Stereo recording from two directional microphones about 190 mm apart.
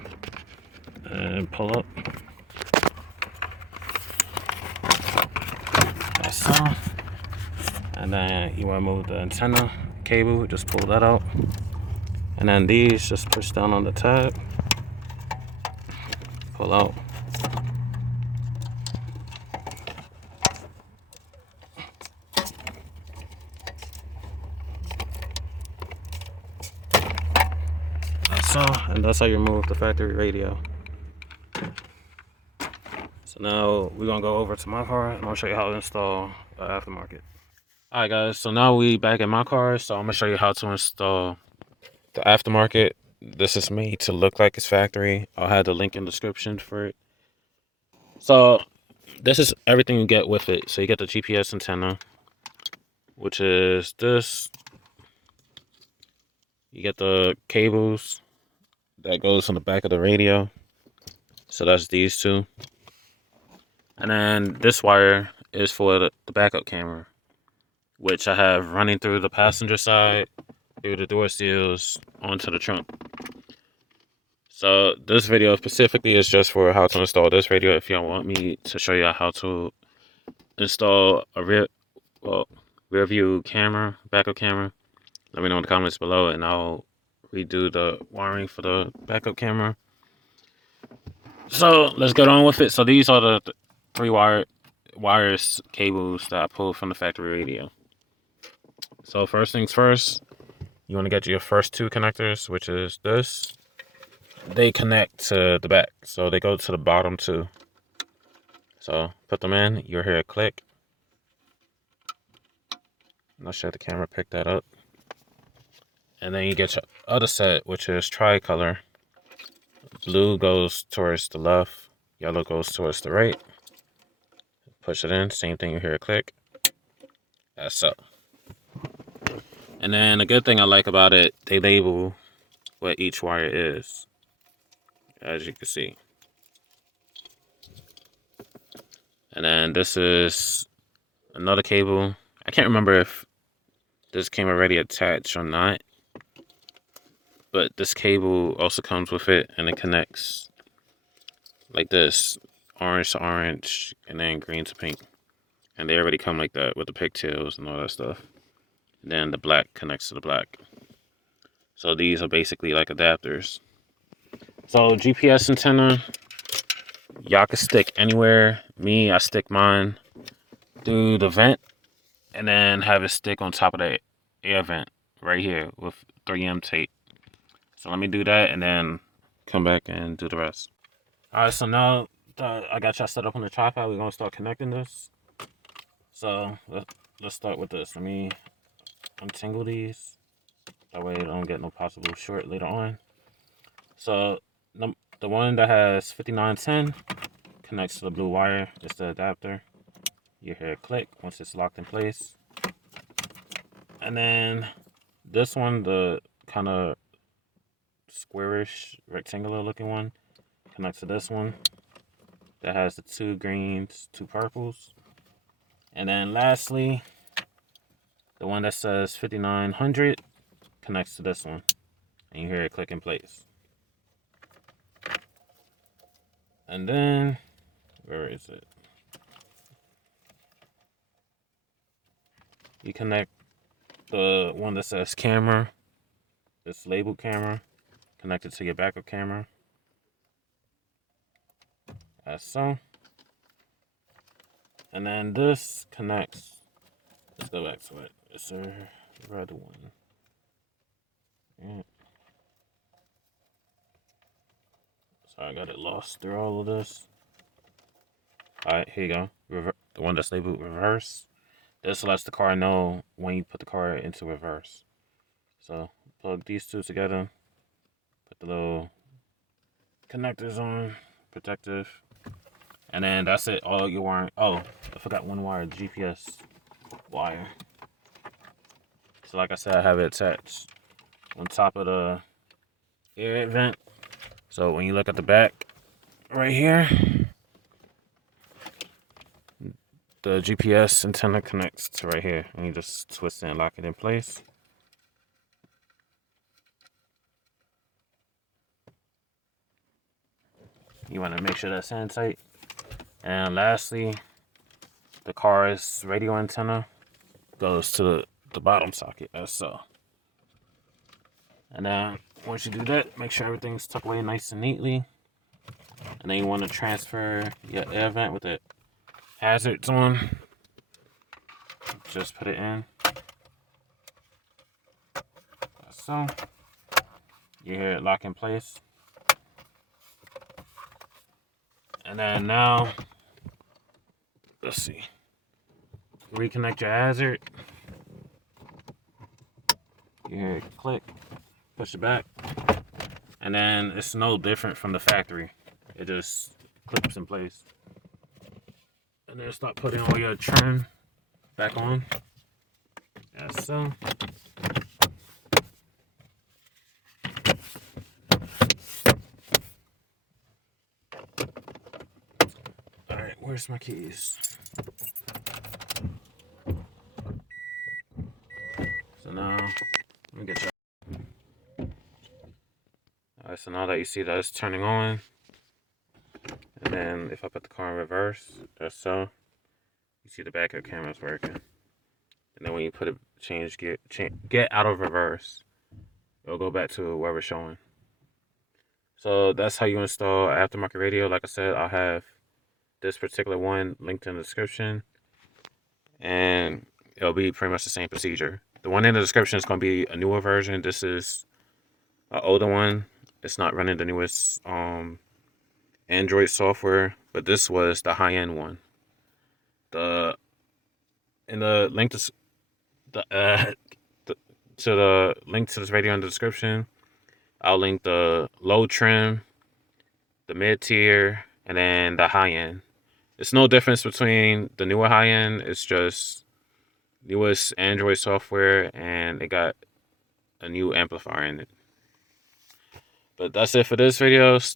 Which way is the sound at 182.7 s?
45° right (ahead or behind).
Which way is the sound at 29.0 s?
50° right (ahead or behind).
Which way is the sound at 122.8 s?
15° right (ahead or behind).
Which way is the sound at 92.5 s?
10° right (ahead or behind).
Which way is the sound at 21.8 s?
50° right (ahead or behind).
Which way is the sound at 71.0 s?
50° left (ahead or behind).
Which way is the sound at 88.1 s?
5° left (ahead or behind).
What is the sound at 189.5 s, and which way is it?
Speech, 40° right (ahead or behind).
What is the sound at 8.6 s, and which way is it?
Speech, 45° right (ahead or behind).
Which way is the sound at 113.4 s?
15° right (ahead or behind).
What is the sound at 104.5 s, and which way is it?
Speech, 30° right (ahead or behind).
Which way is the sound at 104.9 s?
15° right (ahead or behind).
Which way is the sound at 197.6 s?
45° right (ahead or behind).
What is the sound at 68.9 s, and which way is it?
Speech, 15° left (ahead or behind).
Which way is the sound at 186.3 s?
50° right (ahead or behind).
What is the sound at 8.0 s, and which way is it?
Speech, 25° right (ahead or behind).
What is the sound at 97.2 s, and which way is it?
Speech, 20° left (ahead or behind).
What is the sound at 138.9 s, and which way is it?
Speech, centre (ahead or behind).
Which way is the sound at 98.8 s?
55° left (ahead or behind).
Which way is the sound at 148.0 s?
15° right (ahead or behind).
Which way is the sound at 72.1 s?
Centre (ahead or behind).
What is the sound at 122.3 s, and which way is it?
Speech, 5° right (ahead or behind).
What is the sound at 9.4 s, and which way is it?
Speech, 65° right (ahead or behind).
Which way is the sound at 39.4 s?
10° right (ahead or behind).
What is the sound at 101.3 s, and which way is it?
Speech, centre (ahead or behind).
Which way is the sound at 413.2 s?
Centre (ahead or behind).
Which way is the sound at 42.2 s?
10° right (ahead or behind).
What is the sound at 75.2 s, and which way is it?
Speech, 20° right (ahead or behind).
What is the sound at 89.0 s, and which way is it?
Speech, 10° left (ahead or behind).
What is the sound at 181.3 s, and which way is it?
Speech, 60° right (ahead or behind).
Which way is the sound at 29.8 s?
20° right (ahead or behind).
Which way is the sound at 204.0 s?
45° right (ahead or behind).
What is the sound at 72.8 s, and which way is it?
Patter, 15° left (ahead or behind).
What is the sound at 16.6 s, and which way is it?
Speech, 55° right (ahead or behind).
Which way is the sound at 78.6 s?
Centre (ahead or behind).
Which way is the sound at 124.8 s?
10° right (ahead or behind).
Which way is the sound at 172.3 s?
Centre (ahead or behind).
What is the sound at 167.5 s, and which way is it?
Speech, 15° right (ahead or behind).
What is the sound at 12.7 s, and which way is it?
Speech, 35° right (ahead or behind).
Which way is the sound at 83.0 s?
Centre (ahead or behind).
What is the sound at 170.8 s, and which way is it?
Speech, 30° right (ahead or behind).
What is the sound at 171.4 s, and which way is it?
Speech, 15° right (ahead or behind).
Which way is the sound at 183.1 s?
40° right (ahead or behind).